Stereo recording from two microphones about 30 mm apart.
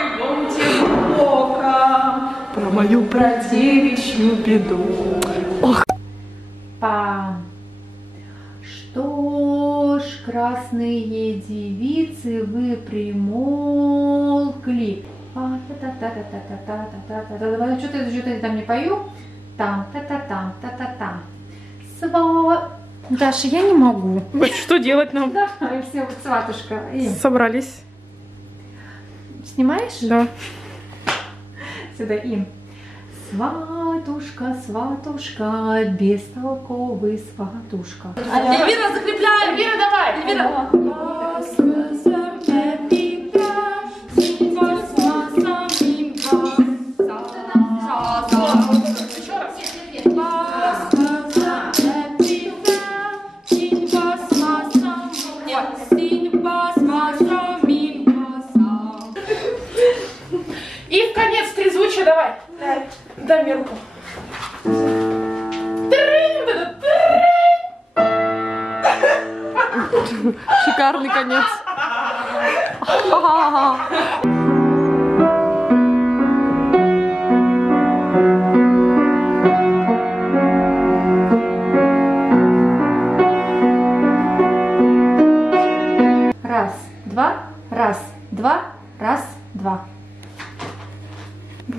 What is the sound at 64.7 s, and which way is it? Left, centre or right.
Music, centre.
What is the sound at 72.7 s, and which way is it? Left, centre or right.
Speech, centre.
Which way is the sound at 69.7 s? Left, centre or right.
Centre.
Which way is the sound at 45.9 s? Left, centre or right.
Centre.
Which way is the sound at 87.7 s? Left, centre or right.
Right.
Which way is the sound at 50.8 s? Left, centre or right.
Centre.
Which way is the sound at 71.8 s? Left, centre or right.
Centre.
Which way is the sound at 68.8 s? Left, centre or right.
Centre.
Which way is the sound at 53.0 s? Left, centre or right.
Centre.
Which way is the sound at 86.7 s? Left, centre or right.
Centre.